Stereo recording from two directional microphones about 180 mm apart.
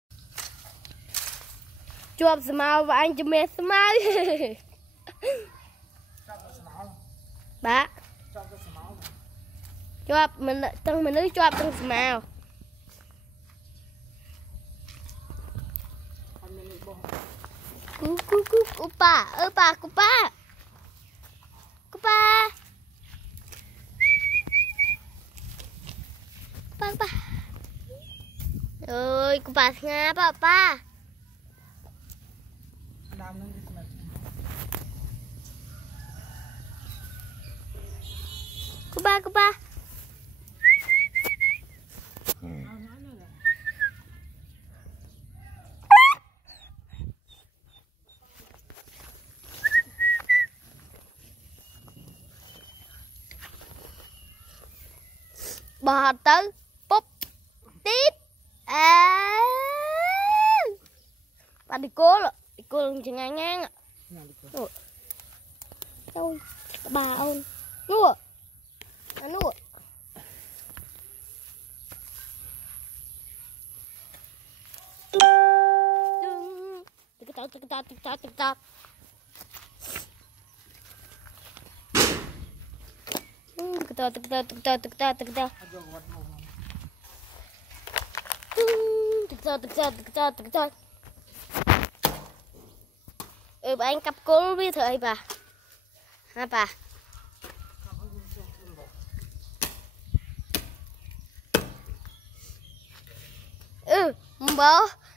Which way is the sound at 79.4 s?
10° left (ahead or behind).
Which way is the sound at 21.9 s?
15° left (ahead or behind).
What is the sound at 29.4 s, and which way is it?
A child's voice, 5° right (ahead or behind).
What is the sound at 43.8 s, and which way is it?
Whistle, 5° right (ahead or behind).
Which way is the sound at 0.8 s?
20° right (ahead or behind).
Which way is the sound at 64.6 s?
20° left (ahead or behind).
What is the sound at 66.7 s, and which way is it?
Speech, 35° left (ahead or behind).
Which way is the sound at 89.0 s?
20° left (ahead or behind).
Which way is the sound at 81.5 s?
15° right (ahead or behind).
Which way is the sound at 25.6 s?
40° right (ahead or behind).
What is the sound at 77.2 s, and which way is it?
Speech, 35° left (ahead or behind).